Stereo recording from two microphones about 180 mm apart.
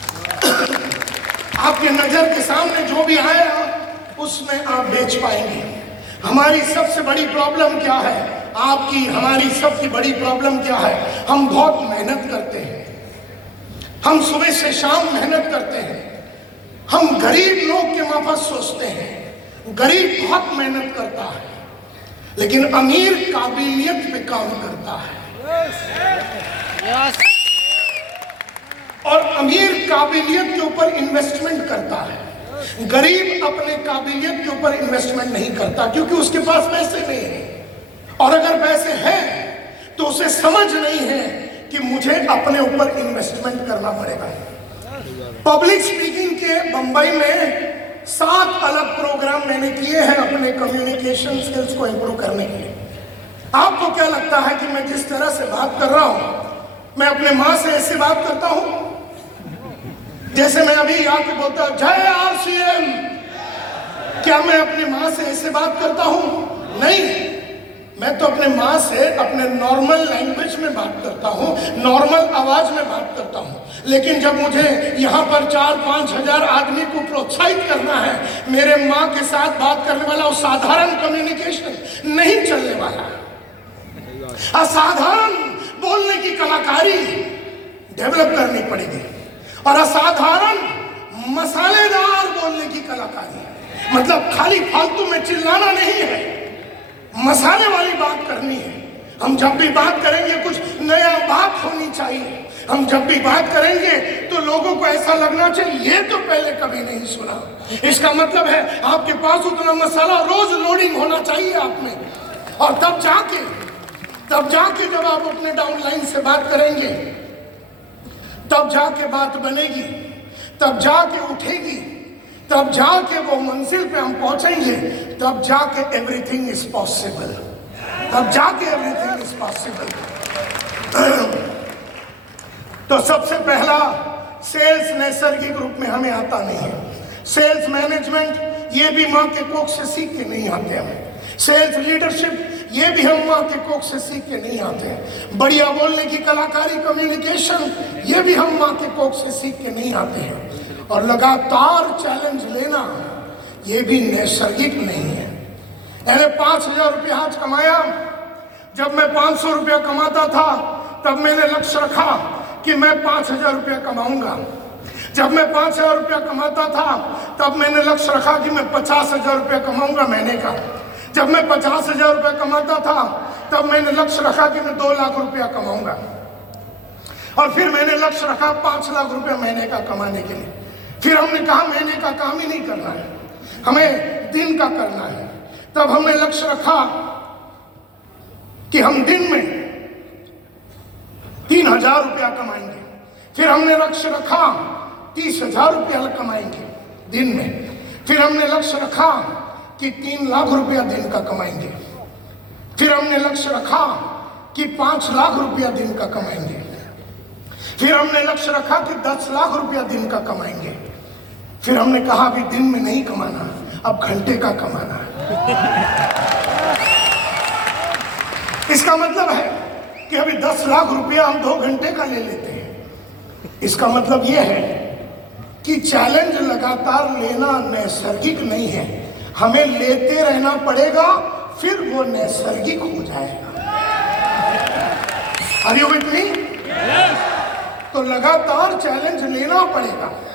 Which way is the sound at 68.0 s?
25° left (ahead or behind).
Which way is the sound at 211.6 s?
20° left (ahead or behind).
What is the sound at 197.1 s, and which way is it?
A man's voice, 25° left (ahead or behind).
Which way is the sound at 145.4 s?
25° left (ahead or behind).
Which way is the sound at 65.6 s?
20° left (ahead or behind).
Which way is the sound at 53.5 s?
15° left (ahead or behind).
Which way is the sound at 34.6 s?
25° left (ahead or behind).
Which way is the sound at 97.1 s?
15° left (ahead or behind).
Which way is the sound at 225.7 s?
20° left (ahead or behind).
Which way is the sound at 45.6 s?
15° left (ahead or behind).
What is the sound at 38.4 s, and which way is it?
Speech, 25° left (ahead or behind).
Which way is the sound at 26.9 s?
45° right (ahead or behind).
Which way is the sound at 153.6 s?
25° left (ahead or behind).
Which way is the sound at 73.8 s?
30° left (ahead or behind).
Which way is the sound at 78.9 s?
30° left (ahead or behind).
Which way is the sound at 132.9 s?
15° left (ahead or behind).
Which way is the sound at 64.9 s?
20° left (ahead or behind).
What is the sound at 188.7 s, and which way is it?
A man's voice, 25° left (ahead or behind).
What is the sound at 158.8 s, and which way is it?
A man's voice, 15° left (ahead or behind).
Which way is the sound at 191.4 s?
25° left (ahead or behind).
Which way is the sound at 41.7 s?
20° left (ahead or behind).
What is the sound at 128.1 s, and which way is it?
A man's voice, 15° left (ahead or behind).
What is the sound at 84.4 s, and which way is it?
Speech, 15° left (ahead or behind).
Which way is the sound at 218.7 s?
15° left (ahead or behind).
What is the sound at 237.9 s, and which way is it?
A woman's voice, 25° left (ahead or behind).